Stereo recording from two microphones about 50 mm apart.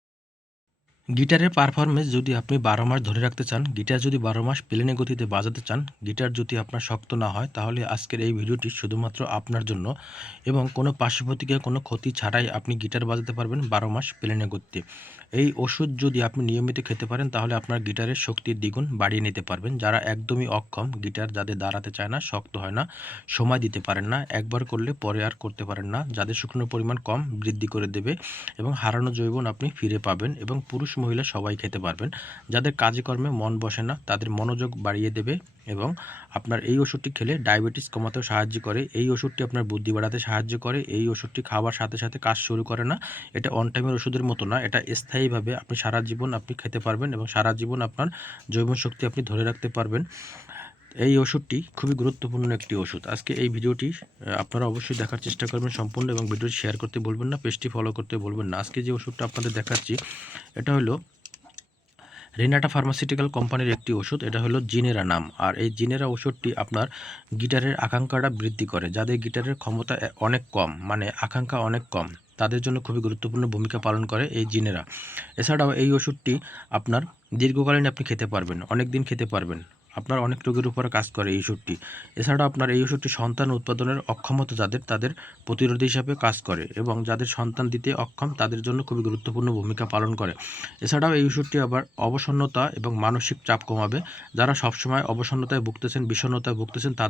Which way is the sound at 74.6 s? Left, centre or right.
Right.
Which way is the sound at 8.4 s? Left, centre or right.
Right.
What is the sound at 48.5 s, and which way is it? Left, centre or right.
Speech, right.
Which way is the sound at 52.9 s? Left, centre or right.
Right.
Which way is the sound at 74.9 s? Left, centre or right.
Right.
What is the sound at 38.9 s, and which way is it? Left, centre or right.
Speech, right.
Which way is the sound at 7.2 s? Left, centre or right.
Centre.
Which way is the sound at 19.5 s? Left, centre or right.
Right.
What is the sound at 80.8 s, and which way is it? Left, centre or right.
Speech, right.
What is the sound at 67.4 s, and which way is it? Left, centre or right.
Speech, right.